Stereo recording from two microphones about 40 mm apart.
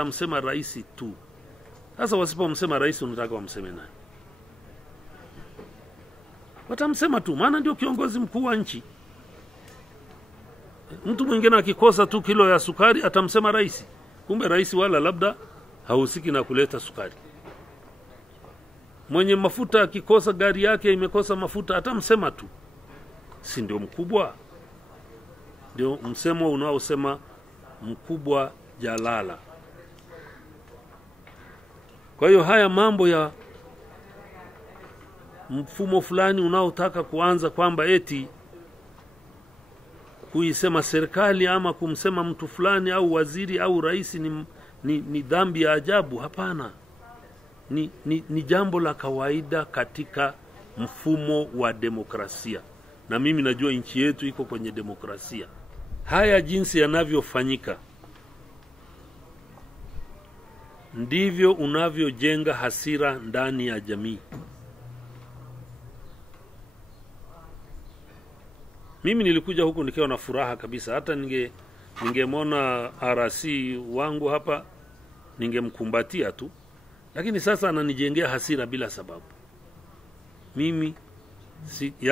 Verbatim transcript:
Msema rais tu. Sasa wasipomsema rais unataka wamseme nani? Watamsema tu, maana ndio kiongozi mkuu wa nchi. Mtu mwingine akikosa tu kilo ya sukari atamsema rais. Kumbe rais wala labda hahusiki na kuleta sukari. Mwenye mafuta akikosa gari yake imekosa mafuta atamsema tu. Si ndio mkubwa? Ndio msemo unaosema mkubwa jalala. Kwa hiyo haya mambo ya mfumo fulani unaotaka kuanza kwamba eti kuisema serikali ama kumsema mtu fulani au waziri au rais ni, ni, ni dhambi ya ajabu, hapana. Ni, ni, ni jambo la kawaida katika mfumo wa demokrasia. Na mimi najua nchi yetu iko kwenye demokrasia. Haya jinsi yanavyofanyika ndivyo unavyojenga hasira ndani ya jamii. Mimi nilikuja huku nikiwa na furaha kabisa. Hata ninge ningemwona R C wangu hapa ningemkumbatia tu. Lakini sasa ananijengea hasira bila sababu. Mimi si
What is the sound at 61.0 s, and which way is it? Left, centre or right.
A man's voice, left.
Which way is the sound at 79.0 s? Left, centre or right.
Centre.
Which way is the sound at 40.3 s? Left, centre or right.
Left.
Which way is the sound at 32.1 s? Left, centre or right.
Left.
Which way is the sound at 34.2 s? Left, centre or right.
Left.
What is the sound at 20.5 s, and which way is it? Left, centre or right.
A man's voice, left.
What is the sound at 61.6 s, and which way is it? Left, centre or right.
A man's voice, left.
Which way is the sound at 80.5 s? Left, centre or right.
Left.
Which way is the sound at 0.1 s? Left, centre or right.
Left.